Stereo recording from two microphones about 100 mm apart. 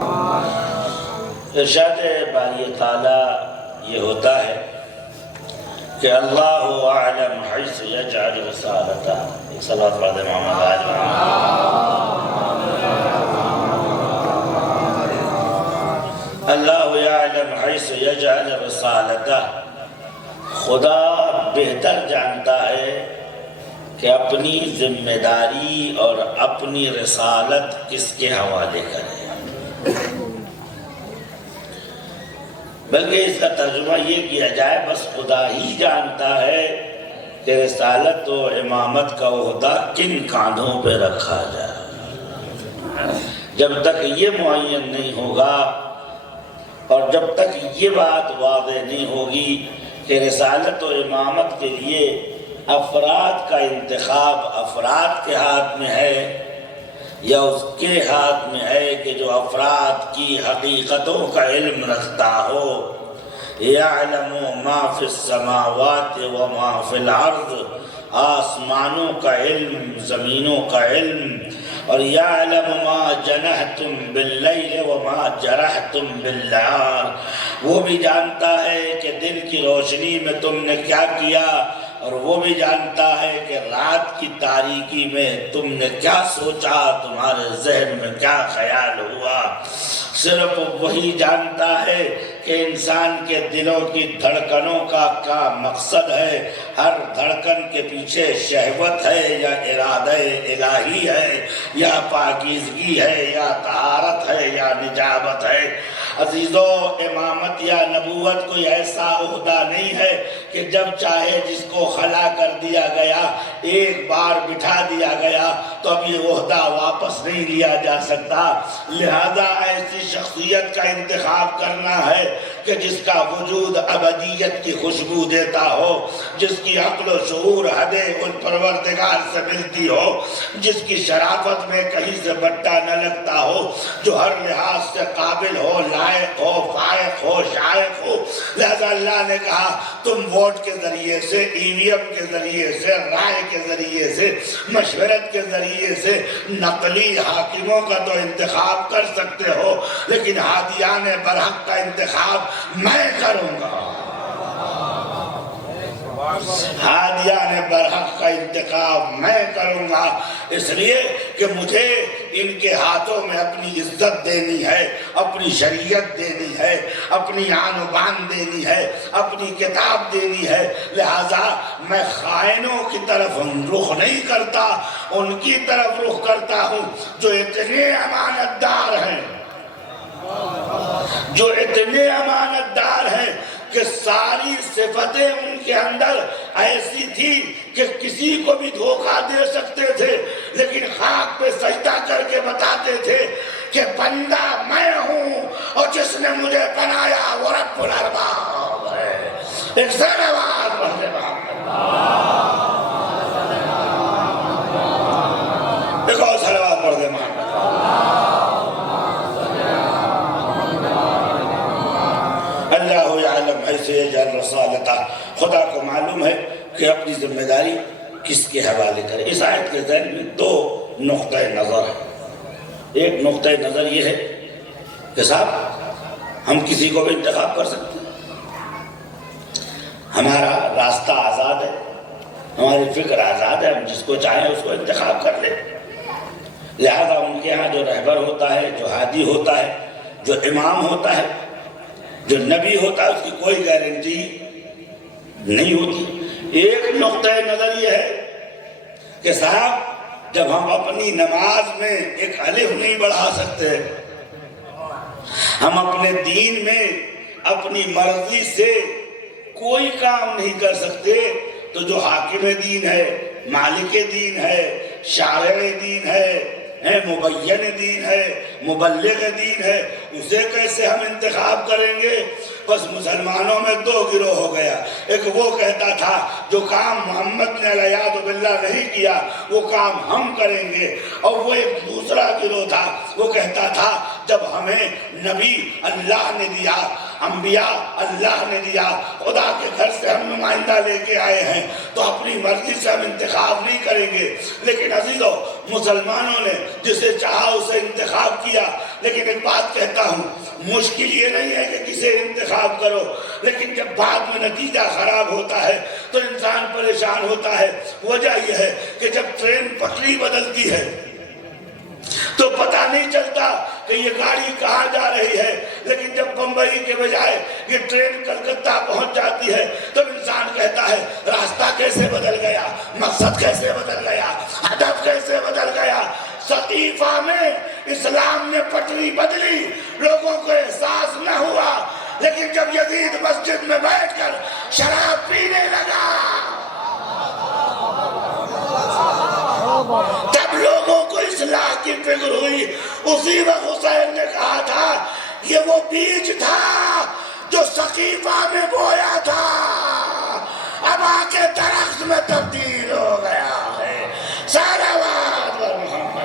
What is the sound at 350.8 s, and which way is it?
Music, 15° right (ahead or behind).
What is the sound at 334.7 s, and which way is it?
Yell, 50° right (ahead or behind).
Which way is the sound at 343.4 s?
45° right (ahead or behind).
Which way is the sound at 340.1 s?
Centre (ahead or behind).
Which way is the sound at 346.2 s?
15° right (ahead or behind).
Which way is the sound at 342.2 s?
5° right (ahead or behind).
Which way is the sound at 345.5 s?
15° right (ahead or behind).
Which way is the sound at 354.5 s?
10° right (ahead or behind).